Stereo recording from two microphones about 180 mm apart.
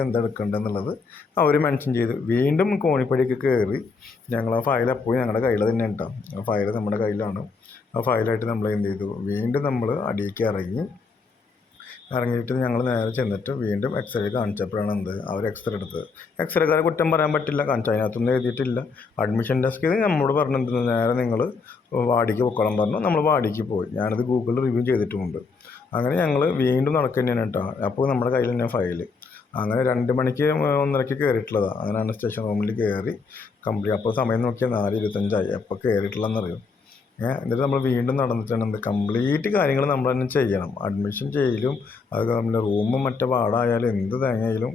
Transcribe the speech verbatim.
എന്തെടുക്കേണ്ടതെന്നുള്ളത് അവർ mention ചെയ്തു. വീണ്ടും കോണിപ്പടിക്ക് കയറി ഞങ്ങൾ ആ ഫയൽ എപ്പോഴും ഞങ്ങളുടെ കയ്യിൽ തന്നെ ഉണ്ടാവും. ആ ഫയൽ നമ്മുടെ കയ്യിലാണ്. ആ ഫയലായിട്ട് നമ്മൾ എന്ത് ചെയ്തു, വീണ്ടും നമ്മൾ അടിയിലേക്ക് ഇറങ്ങി ഇറങ്ങിയിട്ട് ഞങ്ങൾ നേരെ ചെന്നിട്ട് വീണ്ടും എക്സ്റേ കാണിച്ചപ്പോഴാണ് എന്ത് അവർ എക്സ്റേ എടുത്തത്. എക്സ്റേക്കാരെ കുറ്റം പറയാൻ പറ്റില്ല, കാണിച്ചാൽ അതിനകത്തൊന്നും എഴുതിയിട്ടില്ല. അഡ്മിഷൻ ഡെസ്കിൽ നമ്മളോട് പറഞ്ഞിട്ടുണ്ട് നേരെ നിങ്ങൾ വാടിക്ക് പൊക്കോളം പറഞ്ഞു. നമ്മൾ വാടിക്ക് പോയി. ഞാനത് ഗൂഗിളിൽ റിവ്യൂ ചെയ്തിട്ടുമുണ്ട്. അങ്ങനെ ഞങ്ങൾ വീണ്ടും നടക്കുക തന്നെയാണ് കേട്ടോ. അപ്പോൾ നമ്മുടെ കയ്യിൽ തന്നെ ഫയൽ. അങ്ങനെ രണ്ട് മണിക്ക് ഒന്നരയ്ക്ക് കയറിയിട്ടുള്ളതാണ്. അങ്ങനെയാണ് സ്റ്റേഷൻ റൂമിൽ കയറി കംപ്ലീറ്റ്. അപ്പോൾ സമയം നോക്കിയാൽ നാല് ഇരുപത്തഞ്ചായി. എപ്പോൾ കയറിയിട്ടുള്ളതെന്നറിയും. ഏഹ് എന്നിട്ട് നമ്മൾ വീണ്ടും നടന്നിട്ടാണ് എന്ത് കംപ്ലീറ്റ് കാര്യങ്ങൾ നമ്മൾ തന്നെ ചെയ്യണം. അഡ്മിഷൻ ചെയ്യലും അത് റൂമും മറ്റേ വാടായാലും എന്ത് തേങ്ങയിലും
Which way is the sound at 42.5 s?
30° left (ahead or behind).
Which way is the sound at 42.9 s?
10° left (ahead or behind).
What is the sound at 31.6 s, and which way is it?
Speech, 30° left (ahead or behind).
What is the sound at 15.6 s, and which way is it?
Speech, 25° left (ahead or behind).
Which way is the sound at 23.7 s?
30° left (ahead or behind).